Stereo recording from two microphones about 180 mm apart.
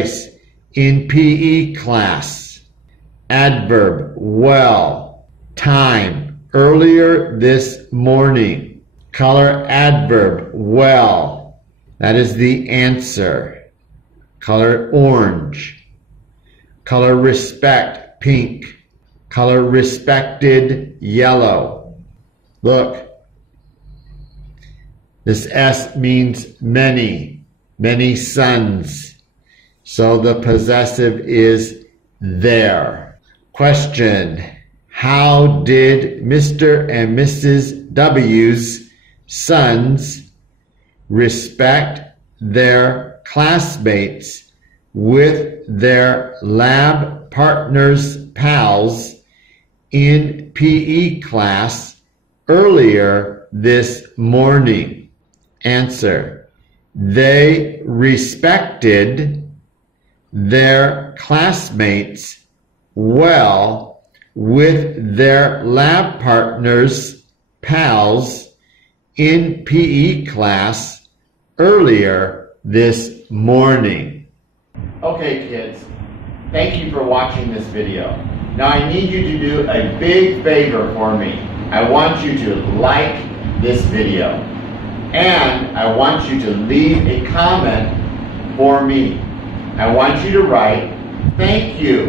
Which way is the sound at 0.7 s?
60° right (ahead or behind).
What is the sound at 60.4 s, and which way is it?
Speech, 65° right (ahead or behind).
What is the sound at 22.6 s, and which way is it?
Speech, 60° right (ahead or behind).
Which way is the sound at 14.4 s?
60° right (ahead or behind).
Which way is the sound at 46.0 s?
60° right (ahead or behind).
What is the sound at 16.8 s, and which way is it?
Speech, 60° right (ahead or behind).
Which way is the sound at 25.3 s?
55° right (ahead or behind).